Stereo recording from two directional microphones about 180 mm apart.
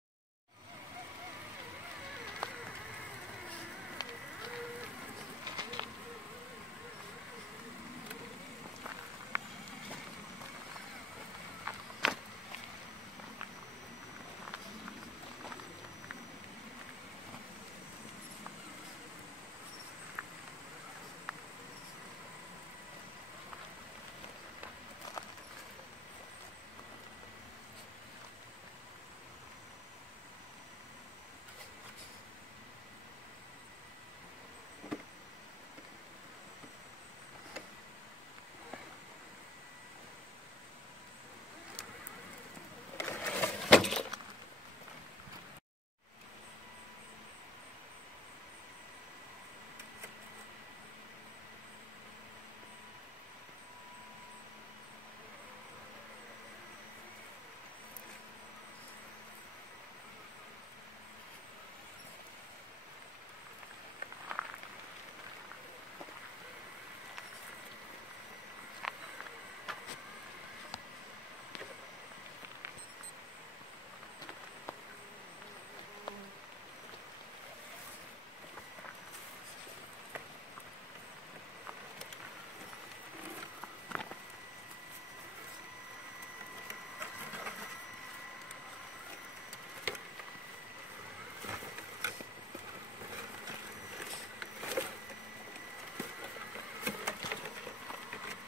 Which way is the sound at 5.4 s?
25° right (ahead or behind).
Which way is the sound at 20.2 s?
5° right (ahead or behind).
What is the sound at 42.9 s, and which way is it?
Vehicle, 10° left (ahead or behind).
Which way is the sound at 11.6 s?
5° right (ahead or behind).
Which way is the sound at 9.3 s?
15° right (ahead or behind).